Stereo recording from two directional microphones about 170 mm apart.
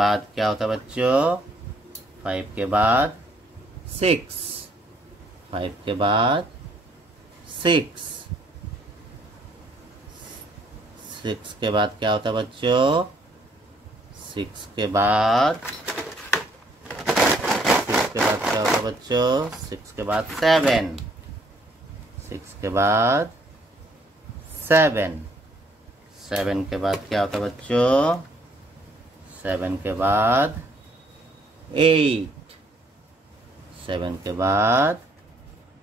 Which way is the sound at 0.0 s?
Centre (ahead or behind).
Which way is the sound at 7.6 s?
30° right (ahead or behind).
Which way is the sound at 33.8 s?
30° right (ahead or behind).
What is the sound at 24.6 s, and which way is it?
Speech, 15° right (ahead or behind).